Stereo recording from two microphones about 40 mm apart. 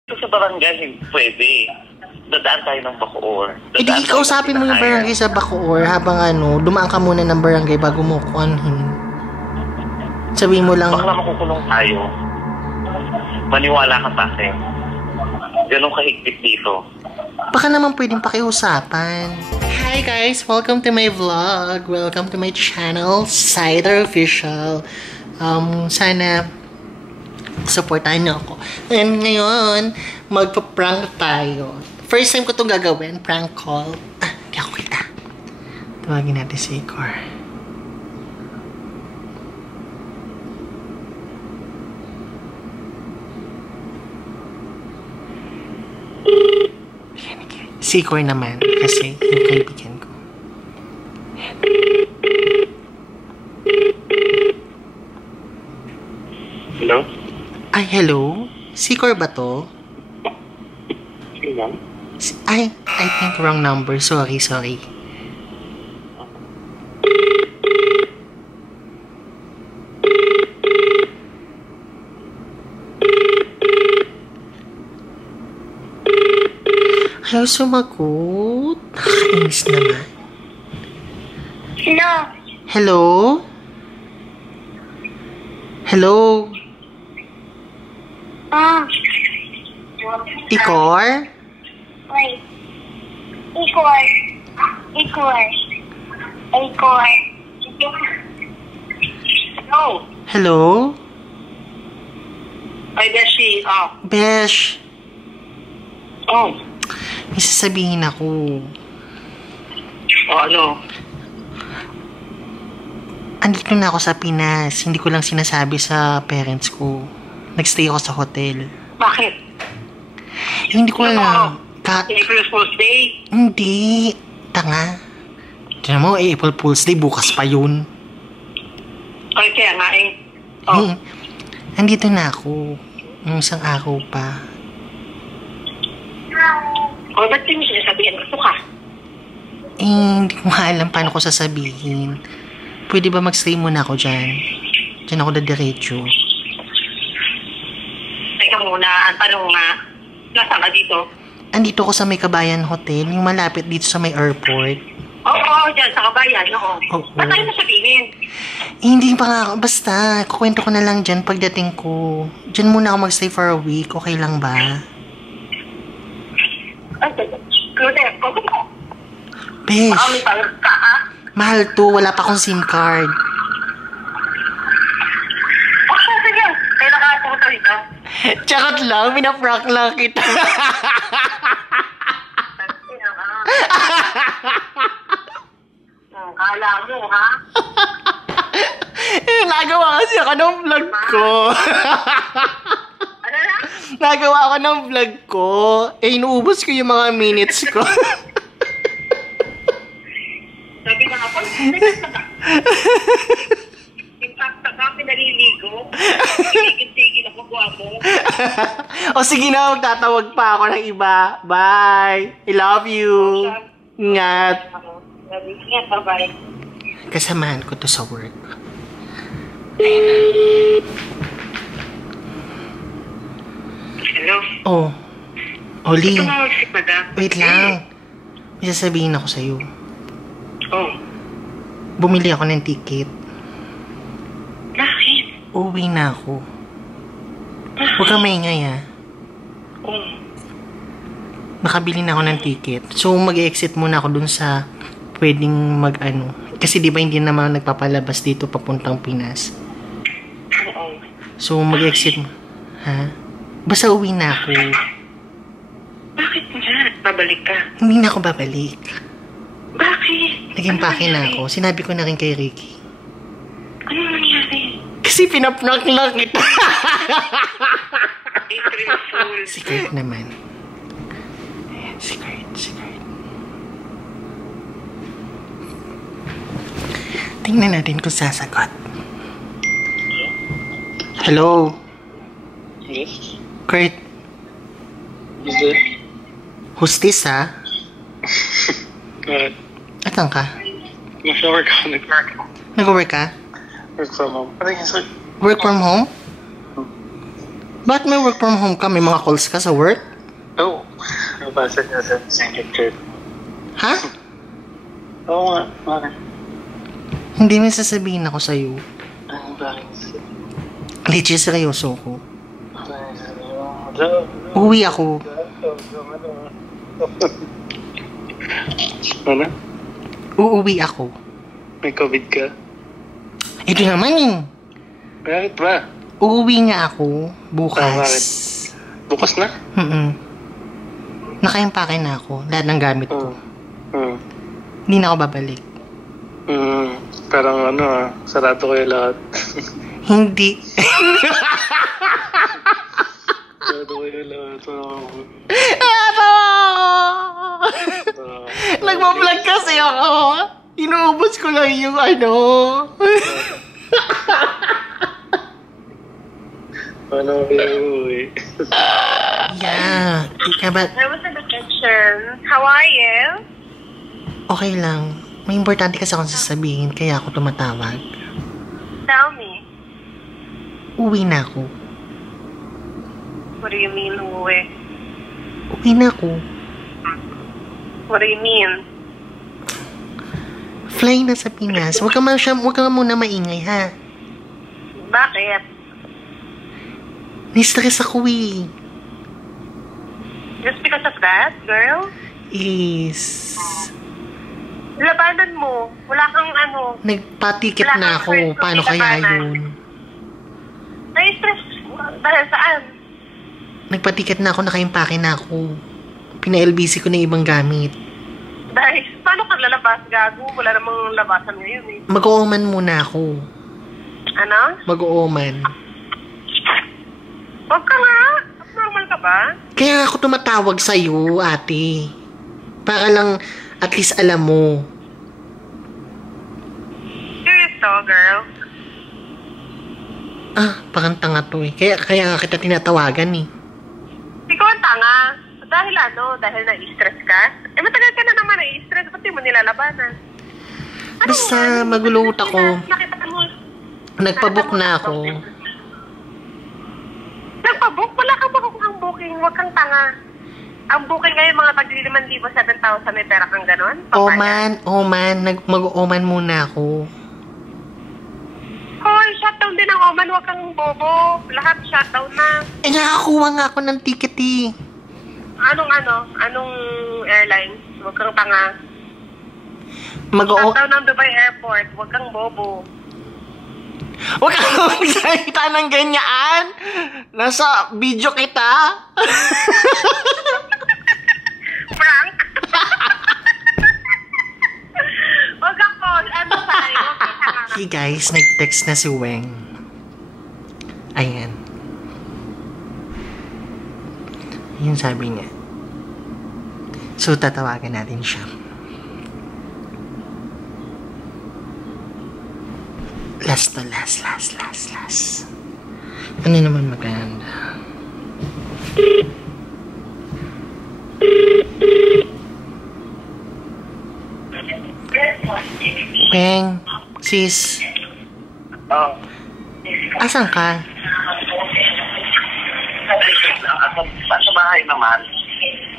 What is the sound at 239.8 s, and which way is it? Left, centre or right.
Speech, centre.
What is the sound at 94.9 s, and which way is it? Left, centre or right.
A woman's voice, centre.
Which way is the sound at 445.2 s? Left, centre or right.
Centre.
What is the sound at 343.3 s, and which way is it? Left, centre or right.
Laughter, centre.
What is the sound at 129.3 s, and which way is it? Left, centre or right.
A woman's voice, centre.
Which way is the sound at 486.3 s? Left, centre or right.
Centre.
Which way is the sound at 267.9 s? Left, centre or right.
Right.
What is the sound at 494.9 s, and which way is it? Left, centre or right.
Speech, left.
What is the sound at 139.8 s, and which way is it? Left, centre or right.
Speech, centre.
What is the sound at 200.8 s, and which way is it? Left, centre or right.
A woman's voice, centre.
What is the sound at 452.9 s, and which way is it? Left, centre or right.
Speech, centre.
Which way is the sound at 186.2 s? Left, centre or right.
Centre.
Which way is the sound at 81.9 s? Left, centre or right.
Centre.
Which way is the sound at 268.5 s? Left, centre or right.
Centre.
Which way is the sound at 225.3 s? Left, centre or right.
Centre.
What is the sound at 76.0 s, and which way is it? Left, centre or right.
Telephone bell ringing, centre.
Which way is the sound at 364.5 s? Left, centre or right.
Centre.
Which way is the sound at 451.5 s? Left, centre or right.
Right.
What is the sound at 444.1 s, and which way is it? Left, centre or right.
Speech, centre.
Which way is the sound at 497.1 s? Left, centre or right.
Centre.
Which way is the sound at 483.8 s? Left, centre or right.
Centre.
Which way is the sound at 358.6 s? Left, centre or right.
Centre.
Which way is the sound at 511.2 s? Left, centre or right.
Centre.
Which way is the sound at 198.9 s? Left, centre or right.
Right.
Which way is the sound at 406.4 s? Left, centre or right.
Centre.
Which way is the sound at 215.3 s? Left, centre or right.
Centre.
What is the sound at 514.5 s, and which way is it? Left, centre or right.
Music, centre.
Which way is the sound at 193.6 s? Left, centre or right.
Centre.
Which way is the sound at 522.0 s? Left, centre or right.
Centre.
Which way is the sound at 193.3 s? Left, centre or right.
Right.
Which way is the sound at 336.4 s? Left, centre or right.
Centre.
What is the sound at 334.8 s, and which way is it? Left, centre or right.
Speech, centre.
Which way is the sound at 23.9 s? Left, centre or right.
Centre.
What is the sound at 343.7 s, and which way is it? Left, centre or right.
A woman's voice, centre.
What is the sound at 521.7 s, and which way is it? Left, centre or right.
Music, left.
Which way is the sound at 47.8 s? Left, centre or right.
Centre.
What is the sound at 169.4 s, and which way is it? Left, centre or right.
Telephone, centre.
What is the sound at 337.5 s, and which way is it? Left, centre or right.
A woman's voice, centre.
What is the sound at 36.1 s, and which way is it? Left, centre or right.
Speech, centre.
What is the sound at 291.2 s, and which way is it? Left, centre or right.
Speech, centre.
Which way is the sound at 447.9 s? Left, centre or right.
Centre.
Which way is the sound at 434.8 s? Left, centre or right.
Right.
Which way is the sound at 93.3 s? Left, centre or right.
Centre.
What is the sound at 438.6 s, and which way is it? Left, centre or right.
A woman's voice, centre.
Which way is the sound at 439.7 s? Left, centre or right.
Centre.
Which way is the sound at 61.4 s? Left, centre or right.
Centre.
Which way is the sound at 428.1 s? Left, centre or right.
Right.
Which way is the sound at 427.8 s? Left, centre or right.
Centre.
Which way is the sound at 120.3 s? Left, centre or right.
Centre.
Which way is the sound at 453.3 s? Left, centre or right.
Right.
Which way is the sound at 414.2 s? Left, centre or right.
Centre.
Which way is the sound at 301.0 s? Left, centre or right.
Centre.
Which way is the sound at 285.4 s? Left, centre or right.
Centre.